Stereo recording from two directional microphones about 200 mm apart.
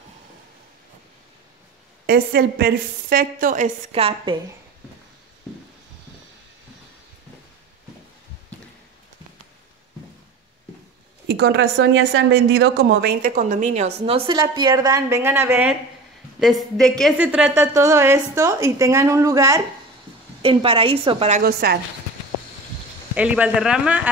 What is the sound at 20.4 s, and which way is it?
A woman's voice, 25° right (ahead or behind).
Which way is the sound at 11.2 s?
60° right (ahead or behind).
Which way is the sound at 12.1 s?
65° right (ahead or behind).